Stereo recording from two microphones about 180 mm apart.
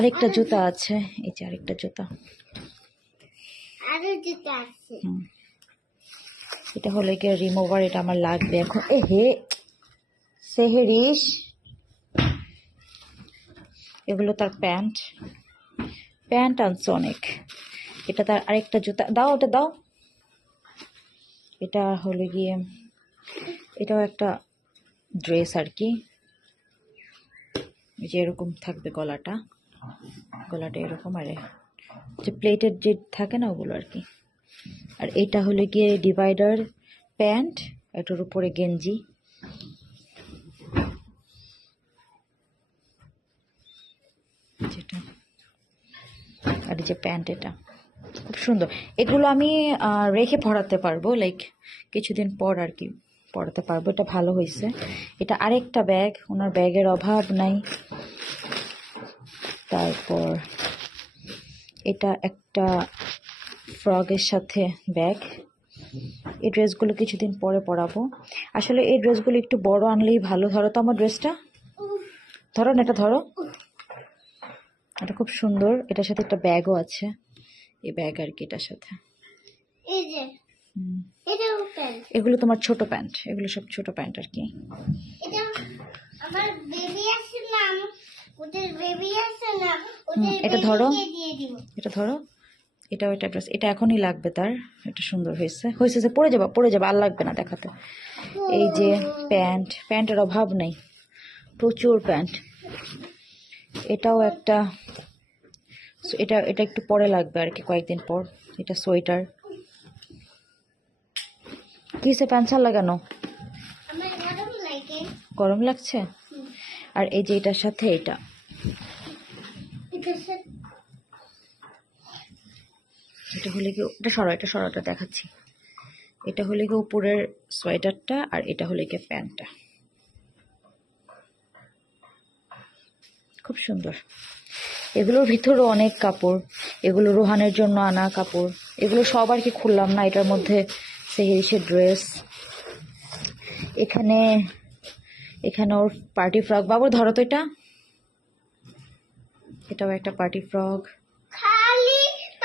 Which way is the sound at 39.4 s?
Centre (ahead or behind).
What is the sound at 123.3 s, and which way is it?
Speech, centre (ahead or behind).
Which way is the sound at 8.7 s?
15° right (ahead or behind).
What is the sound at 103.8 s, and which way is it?
Speech, centre (ahead or behind).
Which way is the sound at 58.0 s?
Centre (ahead or behind).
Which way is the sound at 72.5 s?
5° right (ahead or behind).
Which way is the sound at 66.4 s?
Centre (ahead or behind).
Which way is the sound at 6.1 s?
15° right (ahead or behind).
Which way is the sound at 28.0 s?
Centre (ahead or behind).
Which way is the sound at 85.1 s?
55° right (ahead or behind).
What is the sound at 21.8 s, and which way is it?
A woman's voice, 5° right (ahead or behind).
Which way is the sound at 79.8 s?
15° left (ahead or behind).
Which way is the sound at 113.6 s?
55° right (ahead or behind).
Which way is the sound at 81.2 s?
15° left (ahead or behind).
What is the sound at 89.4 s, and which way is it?
A child's voice, 25° right (ahead or behind).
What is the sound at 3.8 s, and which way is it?
A woman's voice, 45° left (ahead or behind).